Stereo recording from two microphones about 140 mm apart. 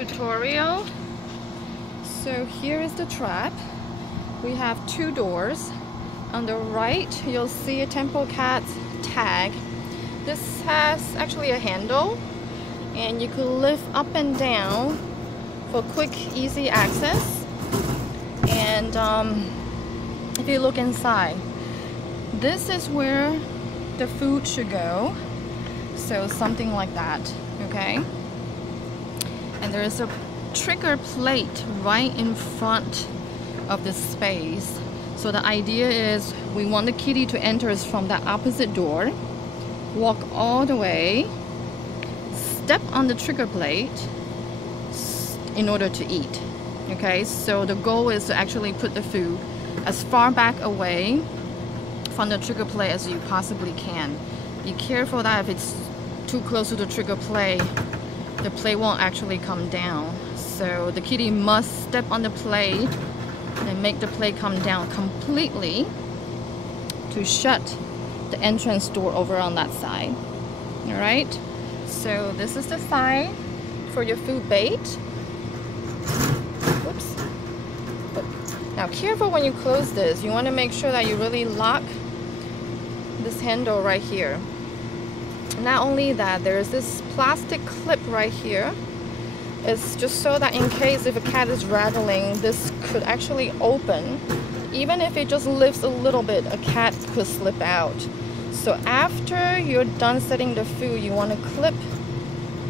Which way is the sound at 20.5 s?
20° left (ahead or behind).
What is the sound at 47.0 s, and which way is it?
Speech, 15° left (ahead or behind).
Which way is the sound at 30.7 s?
20° left (ahead or behind).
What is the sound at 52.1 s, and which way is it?
Speech, 10° left (ahead or behind).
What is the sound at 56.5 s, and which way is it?
Speech, 10° left (ahead or behind).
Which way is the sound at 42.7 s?
10° left (ahead or behind).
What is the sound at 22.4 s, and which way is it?
Speech, 20° left (ahead or behind).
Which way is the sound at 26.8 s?
20° left (ahead or behind).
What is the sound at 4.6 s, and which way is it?
Speech, 20° left (ahead or behind).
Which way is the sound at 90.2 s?
15° left (ahead or behind).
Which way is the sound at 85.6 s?
15° left (ahead or behind).